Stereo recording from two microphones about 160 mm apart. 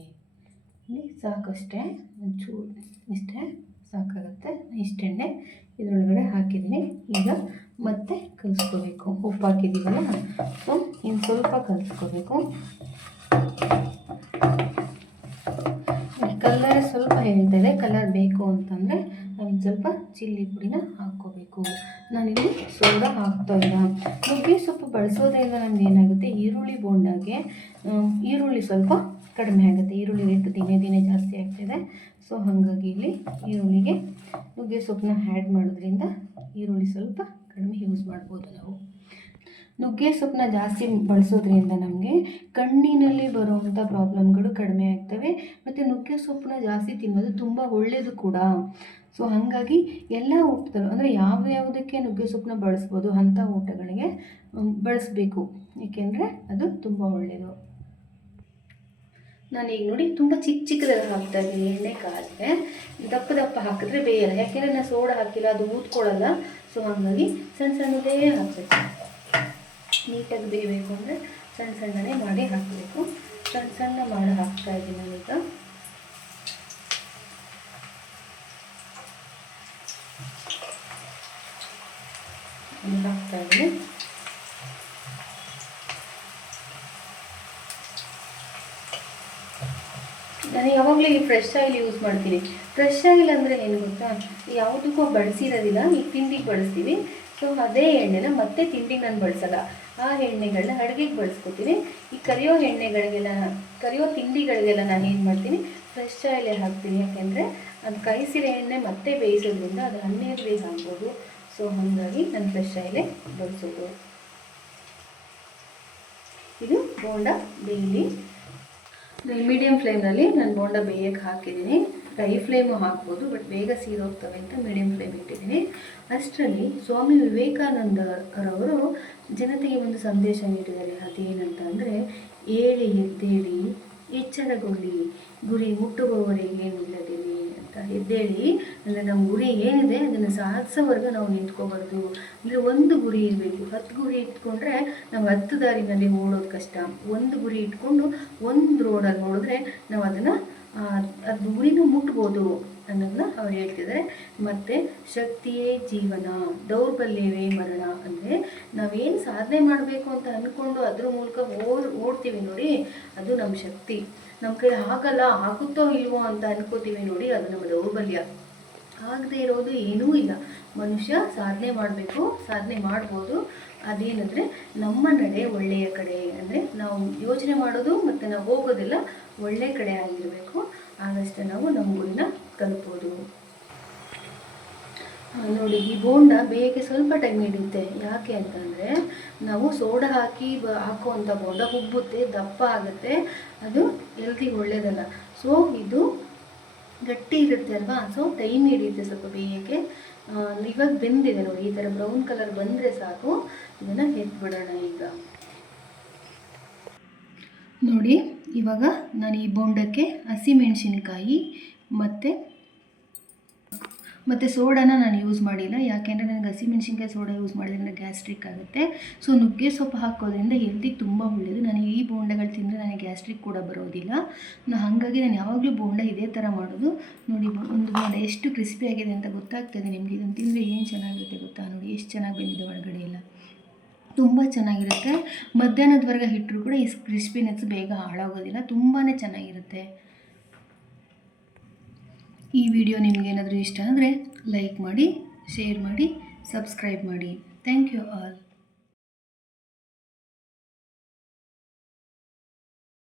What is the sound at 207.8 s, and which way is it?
A woman's voice, 70° right (ahead or behind).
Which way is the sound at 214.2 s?
75° right (ahead or behind).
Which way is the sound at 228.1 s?
70° right (ahead or behind).